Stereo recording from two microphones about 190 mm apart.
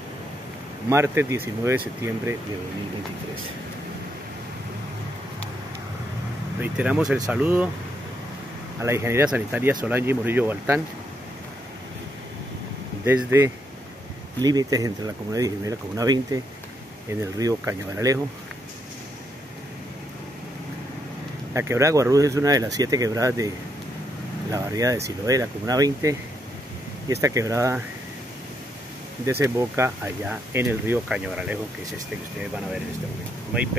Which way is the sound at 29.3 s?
15° right (ahead or behind).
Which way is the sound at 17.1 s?
15° right (ahead or behind).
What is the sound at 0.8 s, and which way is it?
Speech, 15° right (ahead or behind).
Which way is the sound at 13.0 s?
15° right (ahead or behind).